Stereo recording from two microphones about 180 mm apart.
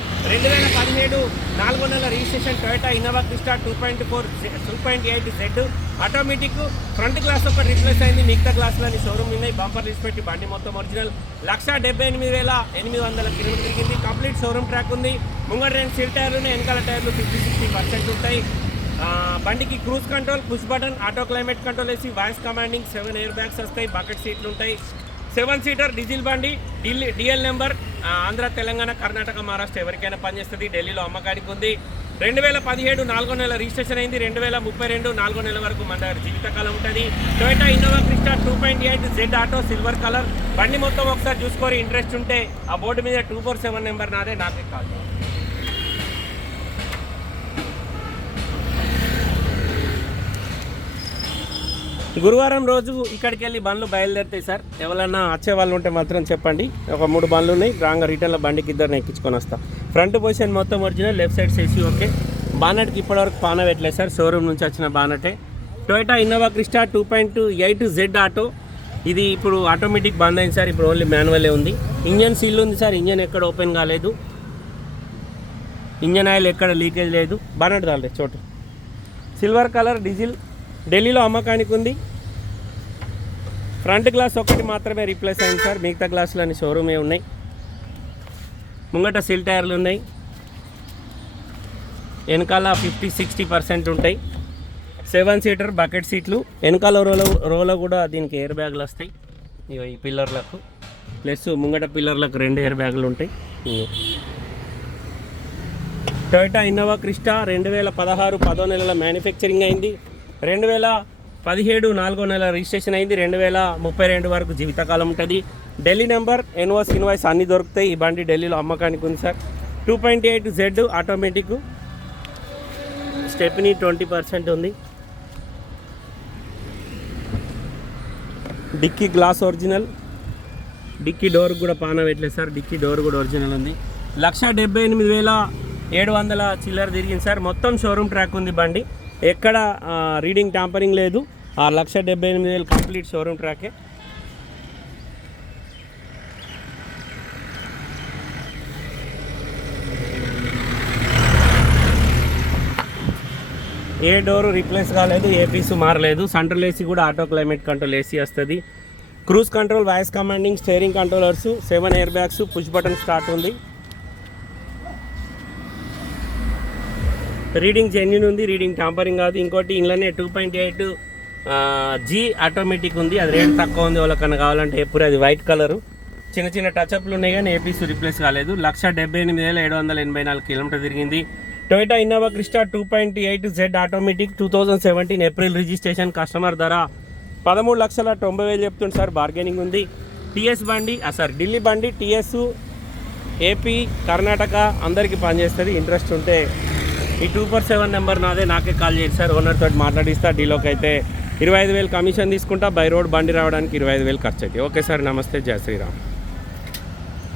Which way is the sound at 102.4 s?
5° left (ahead or behind).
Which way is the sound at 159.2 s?
25° left (ahead or behind).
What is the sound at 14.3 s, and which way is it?
Speech, 15° left (ahead or behind).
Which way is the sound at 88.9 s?
5° left (ahead or behind).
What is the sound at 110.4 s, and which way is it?
Speech, 15° left (ahead or behind).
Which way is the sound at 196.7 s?
70° left (ahead or behind).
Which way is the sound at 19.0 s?
15° left (ahead or behind).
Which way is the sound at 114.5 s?
15° left (ahead or behind).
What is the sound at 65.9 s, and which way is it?
Speech, 10° left (ahead or behind).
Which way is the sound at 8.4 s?
15° left (ahead or behind).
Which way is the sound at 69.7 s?
10° left (ahead or behind).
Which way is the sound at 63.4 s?
5° left (ahead or behind).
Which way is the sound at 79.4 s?
10° right (ahead or behind).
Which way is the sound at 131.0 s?
10° left (ahead or behind).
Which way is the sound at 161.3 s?
20° left (ahead or behind).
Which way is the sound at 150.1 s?
70° right (ahead or behind).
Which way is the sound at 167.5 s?
15° left (ahead or behind).